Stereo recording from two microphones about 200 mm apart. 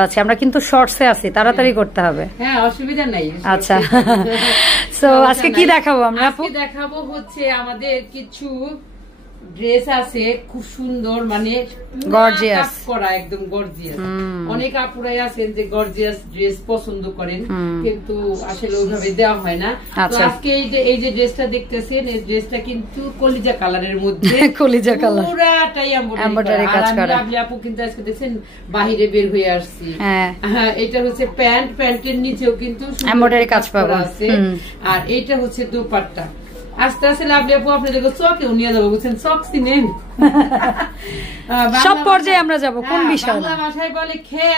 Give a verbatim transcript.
আচ্ছা আমরা কিন্তু শর্টসে আছি, তাড়াতাড়ি করতে হবে। হ্যাঁ অসুবিধা নাই। আচ্ছা সো আজকে কি দেখাবো আমরা? আজকে দেখাবো হচ্ছে আমাদের কিছু ড্রেস আছে খুব সুন্দর, মানে গর্জিয়াস করা, একদম গর্জিয়াস। অনেক আপুরাই আছেন যে গর্জিয়াস ড্রেস পছন্দ করেন, কিন্তু আসলে ওইভাবে দেওয়া হয় না। তো আজকে এই যে এই যে ড্রেসটা দেখতেছেন, এই ড্রেসটা কিন্তু কলিজা কালারের মধ্যে, কলিজা কালার পুরাটাই এমব্রয়ডারি কাজ করা। আমি আপু কিন্তু আজকে দেখছেন বাহিরে বের হয়ে আসছি। হ্যাঁ এটা হচ্ছে প্যান্ট, প্যান্টের নিচেও কিন্তু এমব্রয়ডারি কাজ পাওয়া আছে। আর এইটা হচ্ছে দোপাট্টা। আস্তে আস্তে লাভলি আপু আপনাদের চকেও নিয়ে যাবো, বুঝছেন? চক চিনেন, সব পর্যায়ে আমরা যাবো। কোন বিষয়? বাংলা ভাষায় বলে খেয়ে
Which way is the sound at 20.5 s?
25° left (ahead or behind).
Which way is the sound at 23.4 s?
35° left (ahead or behind).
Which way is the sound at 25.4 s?
40° left (ahead or behind).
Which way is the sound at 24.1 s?
Centre (ahead or behind).